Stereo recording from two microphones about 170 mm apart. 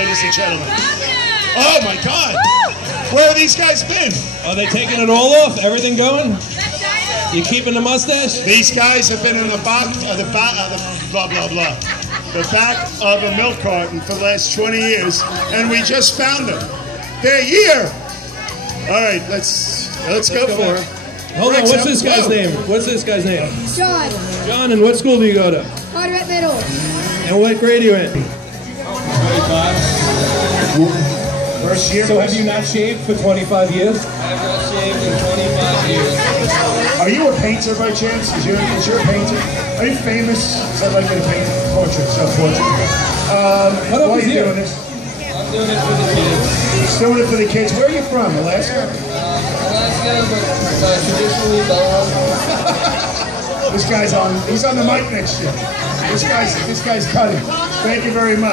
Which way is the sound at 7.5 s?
45° right (ahead or behind).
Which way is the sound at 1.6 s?
45° right (ahead or behind).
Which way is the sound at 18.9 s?
55° right (ahead or behind).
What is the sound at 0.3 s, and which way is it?
A man's voice, 45° right (ahead or behind).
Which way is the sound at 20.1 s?
60° right (ahead or behind).